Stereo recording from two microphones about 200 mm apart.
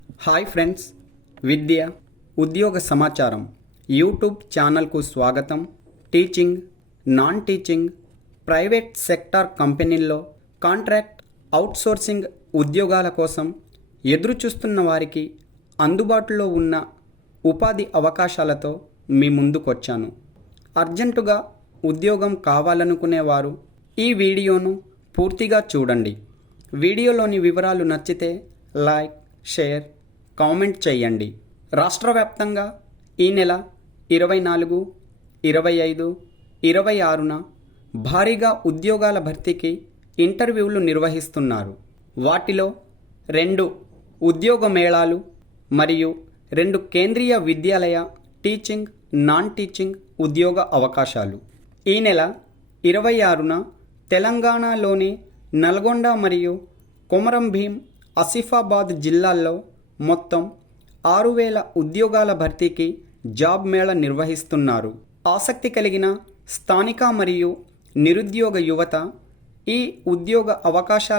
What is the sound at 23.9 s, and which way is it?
Speech, 60° left (ahead or behind).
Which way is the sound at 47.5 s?
65° left (ahead or behind).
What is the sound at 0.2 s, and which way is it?
Speech, 65° left (ahead or behind).